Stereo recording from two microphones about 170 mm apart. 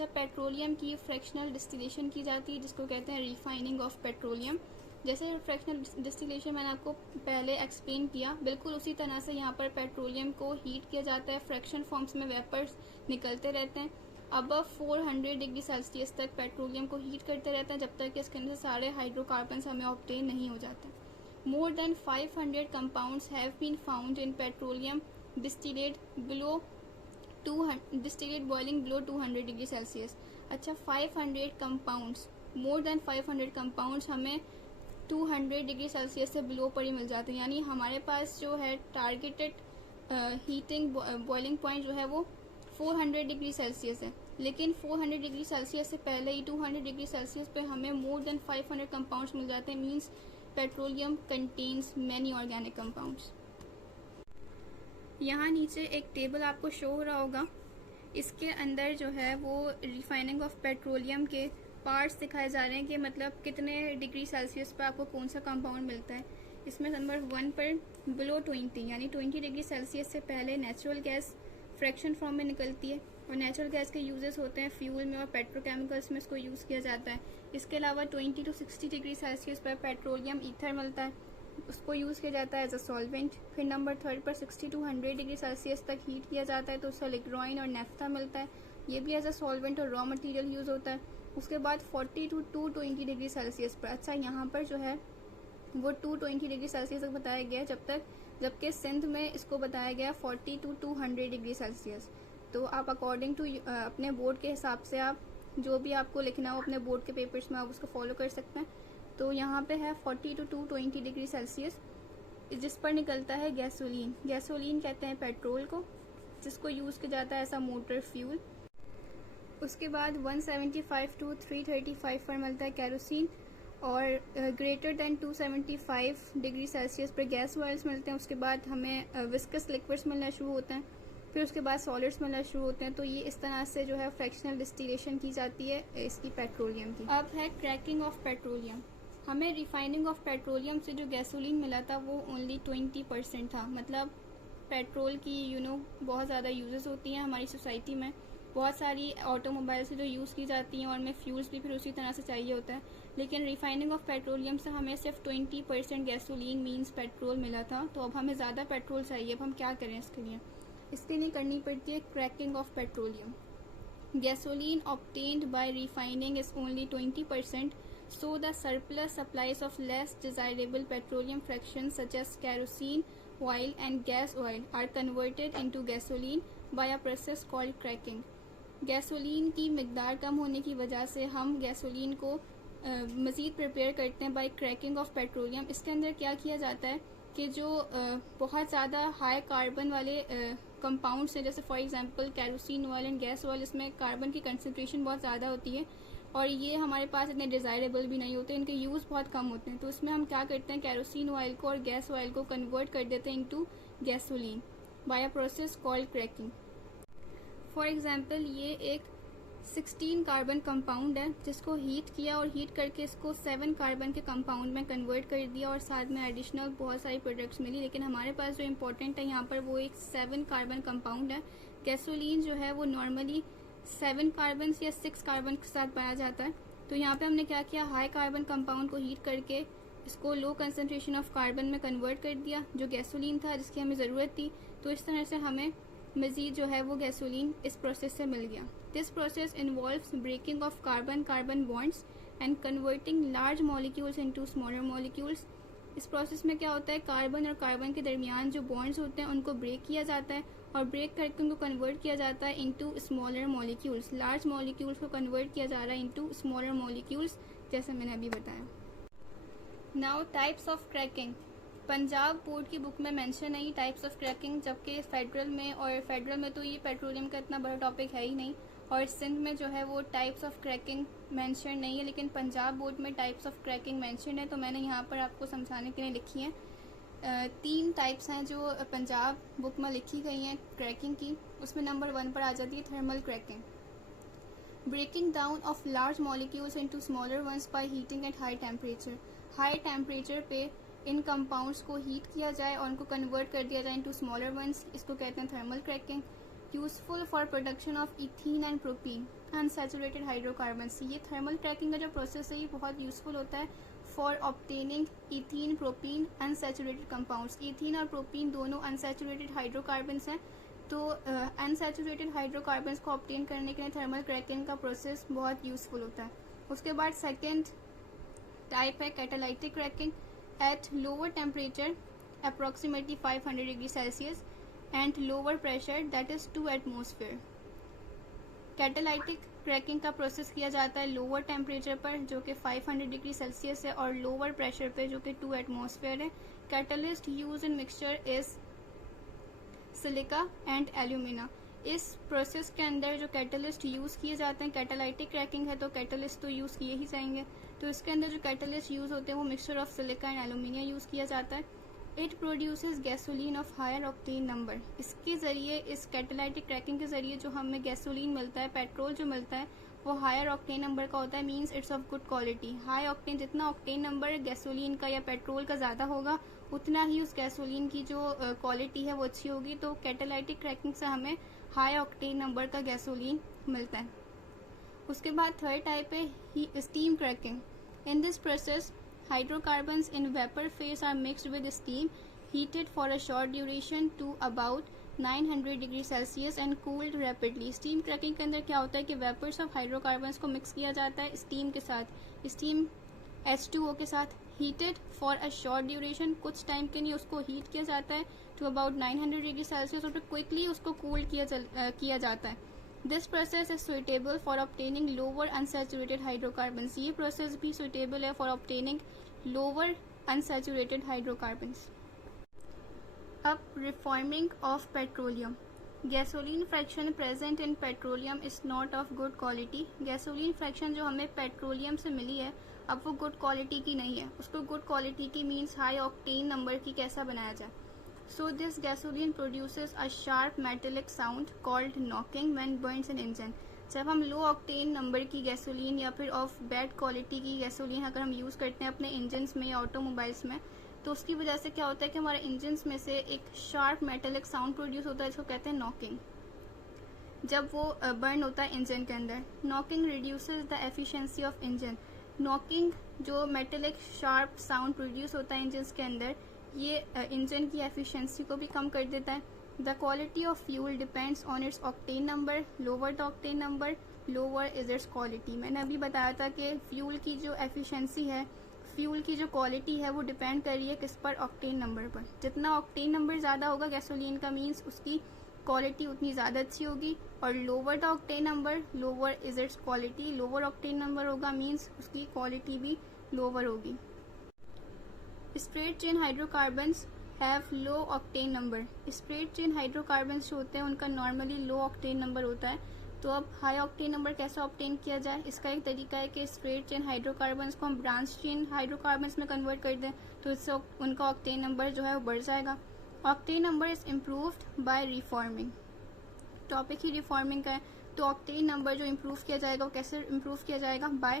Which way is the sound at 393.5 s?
20° right (ahead or behind).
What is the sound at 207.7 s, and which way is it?
A woman's voice, 30° right (ahead or behind).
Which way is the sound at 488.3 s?
20° right (ahead or behind).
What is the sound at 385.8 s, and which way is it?
Speech, 90° right.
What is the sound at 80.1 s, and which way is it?
A woman's voice, 25° right (ahead or behind).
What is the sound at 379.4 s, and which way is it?
Speech, 25° right (ahead or behind).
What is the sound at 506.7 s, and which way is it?
A woman's voice, 20° right (ahead or behind).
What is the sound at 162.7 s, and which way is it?
A woman's voice, 30° right (ahead or behind).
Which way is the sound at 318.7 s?
15° right (ahead or behind).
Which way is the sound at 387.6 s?
90° right.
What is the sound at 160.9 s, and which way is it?
A woman's voice, 20° right (ahead or behind).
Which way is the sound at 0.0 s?
30° right (ahead or behind).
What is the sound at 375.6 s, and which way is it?
Speech, 20° right (ahead or behind).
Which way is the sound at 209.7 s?
25° right (ahead or behind).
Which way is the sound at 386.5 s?
25° right (ahead or behind).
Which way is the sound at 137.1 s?
35° right (ahead or behind).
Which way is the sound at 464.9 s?
15° right (ahead or behind).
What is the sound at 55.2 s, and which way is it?
A woman's voice, 90° right.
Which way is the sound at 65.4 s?
55° right (ahead or behind).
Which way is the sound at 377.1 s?
20° right (ahead or behind).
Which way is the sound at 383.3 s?
25° right (ahead or behind).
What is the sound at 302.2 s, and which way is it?
A woman's voice, 20° right (ahead or behind).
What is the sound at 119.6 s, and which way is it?
A woman's voice, 15° right (ahead or behind).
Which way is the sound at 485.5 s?
20° right (ahead or behind).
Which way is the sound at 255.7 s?
30° right (ahead or behind).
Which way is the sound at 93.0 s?
15° right (ahead or behind).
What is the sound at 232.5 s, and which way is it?
A woman's voice, 30° right (ahead or behind).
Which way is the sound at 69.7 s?
45° right (ahead or behind).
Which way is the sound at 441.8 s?
20° right (ahead or behind).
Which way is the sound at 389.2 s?
30° right (ahead or behind).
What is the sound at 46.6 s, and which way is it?
A woman's voice, 30° right (ahead or behind).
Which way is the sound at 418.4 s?
20° right (ahead or behind).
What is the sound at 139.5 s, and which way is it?
A woman's voice, 30° right (ahead or behind).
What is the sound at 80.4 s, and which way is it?
A woman's voice, 10° right (ahead or behind).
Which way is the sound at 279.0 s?
25° right (ahead or behind).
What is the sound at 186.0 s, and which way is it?
A woman's voice, 30° right (ahead or behind).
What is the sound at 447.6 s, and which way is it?
A woman's voice, 15° right (ahead or behind).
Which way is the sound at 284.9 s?
20° right (ahead or behind).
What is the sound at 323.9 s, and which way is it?
A woman's voice, 20° right (ahead or behind).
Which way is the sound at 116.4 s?
15° right (ahead or behind).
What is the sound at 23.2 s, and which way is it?
A woman's voice, 30° right (ahead or behind).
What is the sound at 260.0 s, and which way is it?
A woman's voice, 30° right (ahead or behind).